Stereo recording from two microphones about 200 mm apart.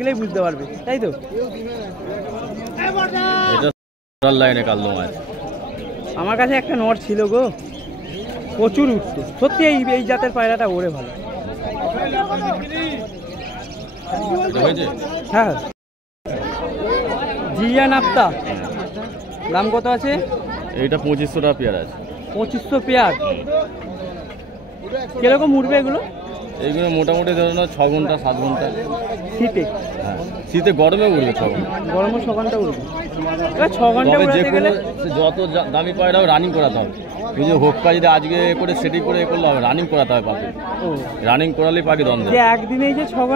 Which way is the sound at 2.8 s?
35° left (ahead or behind).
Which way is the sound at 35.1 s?
65° right (ahead or behind).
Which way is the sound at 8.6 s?
5° left (ahead or behind).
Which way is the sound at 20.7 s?
45° right (ahead or behind).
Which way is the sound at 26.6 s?
55° right (ahead or behind).